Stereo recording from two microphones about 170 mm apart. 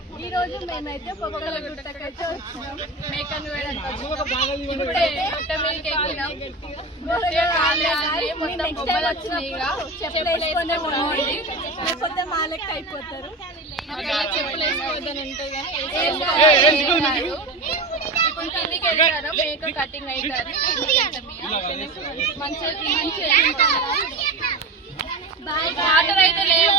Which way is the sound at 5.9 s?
35° left (ahead or behind).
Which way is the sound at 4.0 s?
40° left (ahead or behind).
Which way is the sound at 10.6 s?
20° left (ahead or behind).